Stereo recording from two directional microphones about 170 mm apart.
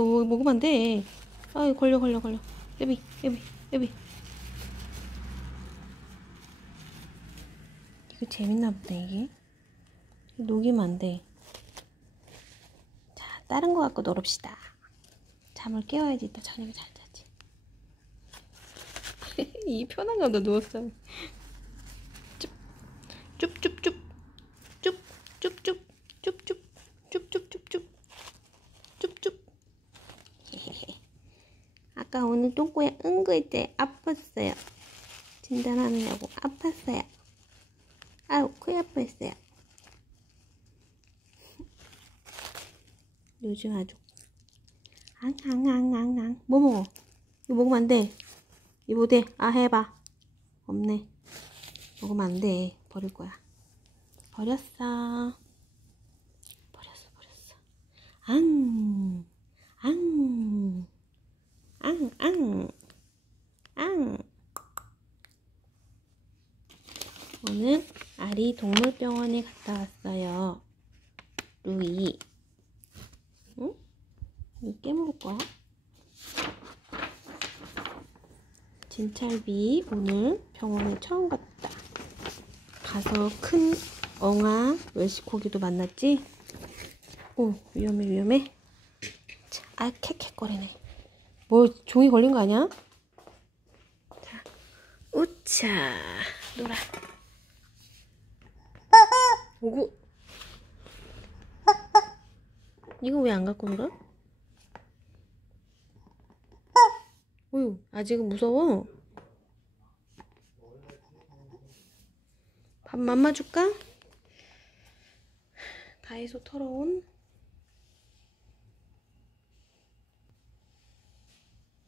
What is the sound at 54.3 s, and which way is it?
Speech, 25° right (ahead or behind).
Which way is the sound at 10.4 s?
35° right (ahead or behind).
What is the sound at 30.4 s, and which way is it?
Biting, 20° right (ahead or behind).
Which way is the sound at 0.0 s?
Centre (ahead or behind).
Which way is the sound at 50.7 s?
20° right (ahead or behind).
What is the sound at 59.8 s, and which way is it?
Speech, 30° right (ahead or behind).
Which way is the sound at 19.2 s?
5° right (ahead or behind).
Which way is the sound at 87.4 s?
10° right (ahead or behind).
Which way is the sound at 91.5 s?
30° right (ahead or behind).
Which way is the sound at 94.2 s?
15° right (ahead or behind).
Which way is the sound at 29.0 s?
25° right (ahead or behind).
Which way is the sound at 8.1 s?
20° right (ahead or behind).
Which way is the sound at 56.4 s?
25° right (ahead or behind).